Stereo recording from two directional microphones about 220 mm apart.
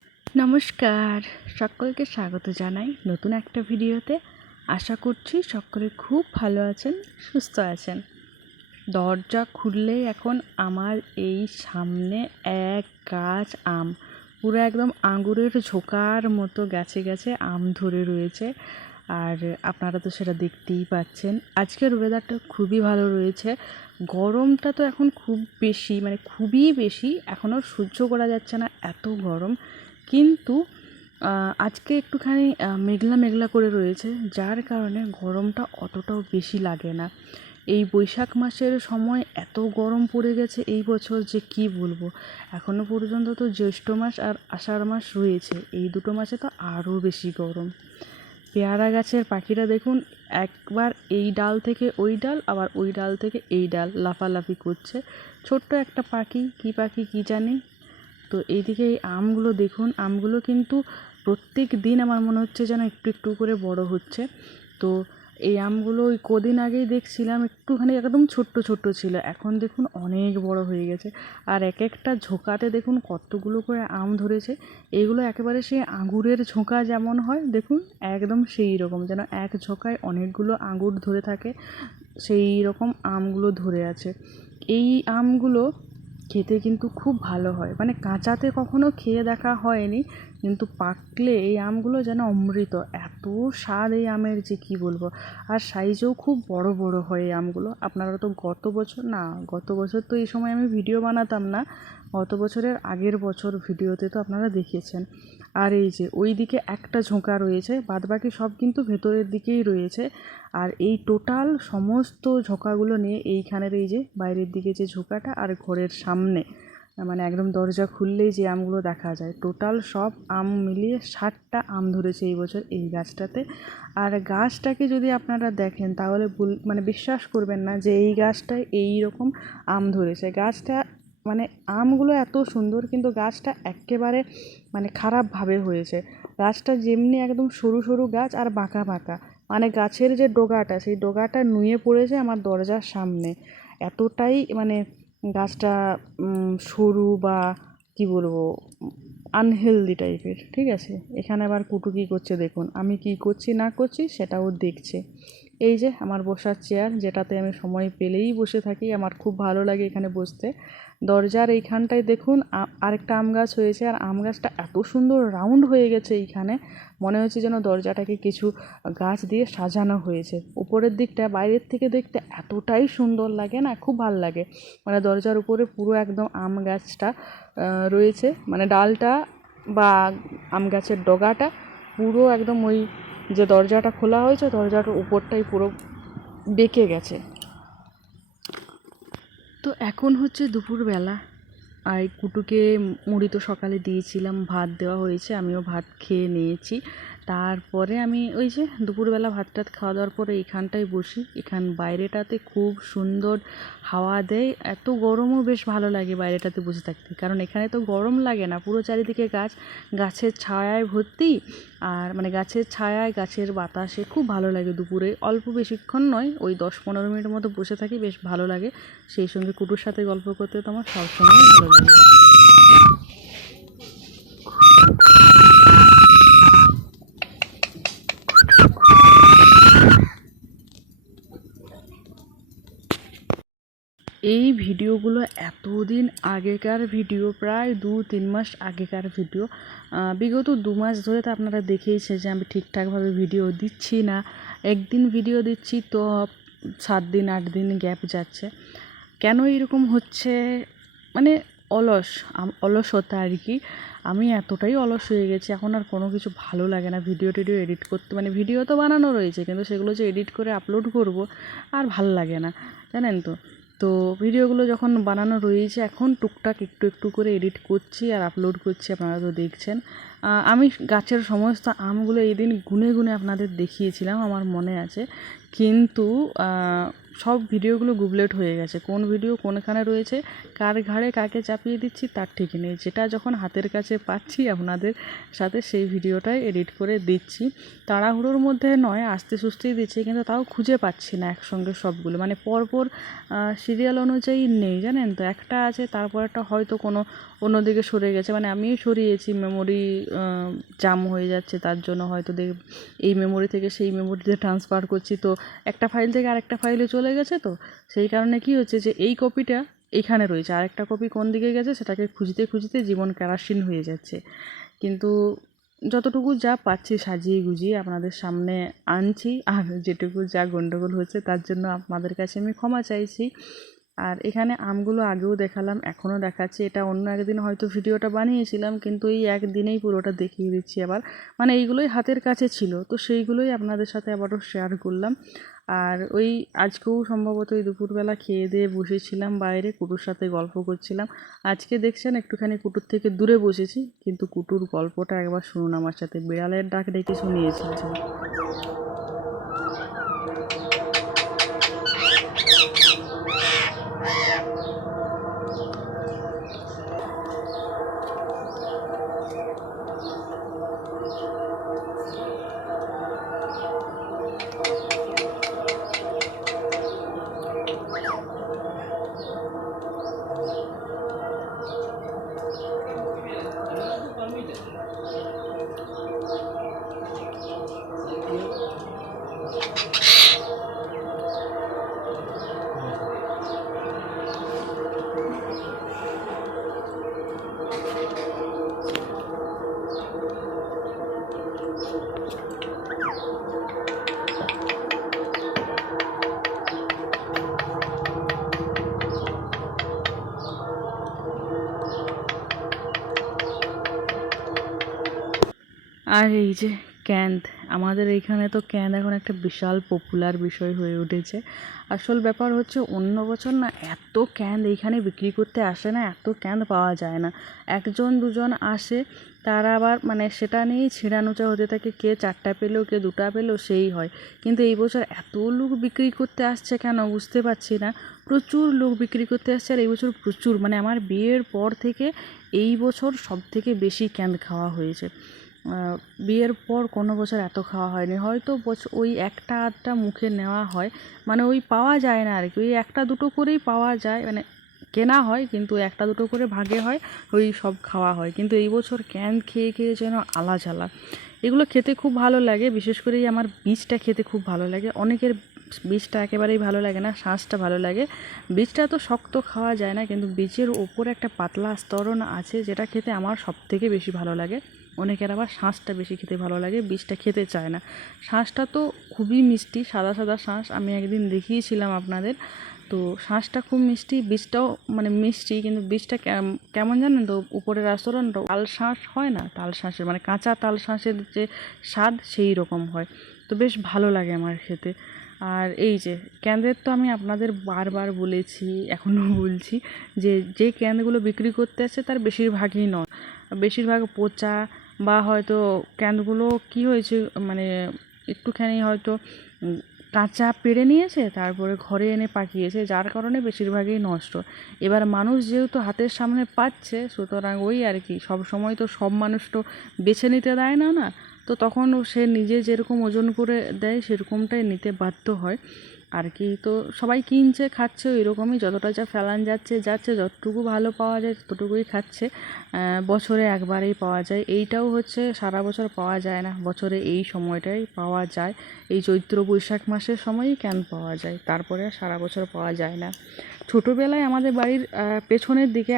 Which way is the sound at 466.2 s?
30° right (ahead or behind).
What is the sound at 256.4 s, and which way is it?
Speech, 25° right (ahead or behind).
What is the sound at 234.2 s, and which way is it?
Speech, 25° right (ahead or behind).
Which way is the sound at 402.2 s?
5° left (ahead or behind).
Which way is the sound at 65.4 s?
15° right (ahead or behind).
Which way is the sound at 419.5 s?
25° right (ahead or behind).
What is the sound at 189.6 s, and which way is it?
Speech, 25° right (ahead or behind).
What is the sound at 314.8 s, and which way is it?
Speech, 20° right (ahead or behind).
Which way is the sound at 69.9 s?
20° right (ahead or behind).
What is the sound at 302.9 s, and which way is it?
Speech, 20° right (ahead or behind).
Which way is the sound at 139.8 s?
15° right (ahead or behind).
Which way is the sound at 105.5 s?
20° right (ahead or behind).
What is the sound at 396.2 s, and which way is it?
Music, centre (ahead or behind).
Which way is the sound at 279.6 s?
25° right (ahead or behind).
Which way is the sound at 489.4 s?
25° right (ahead or behind).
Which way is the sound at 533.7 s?
15° right (ahead or behind).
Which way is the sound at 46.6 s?
25° right (ahead or behind).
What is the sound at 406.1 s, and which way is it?
Speech, 20° right (ahead or behind).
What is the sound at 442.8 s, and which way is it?
Speech, 30° right (ahead or behind).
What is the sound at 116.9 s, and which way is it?
Speech, 20° right (ahead or behind).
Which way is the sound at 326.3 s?
20° right (ahead or behind).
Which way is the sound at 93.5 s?
15° right (ahead or behind).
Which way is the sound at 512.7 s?
25° right (ahead or behind).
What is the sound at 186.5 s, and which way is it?
Speech, 20° right (ahead or behind).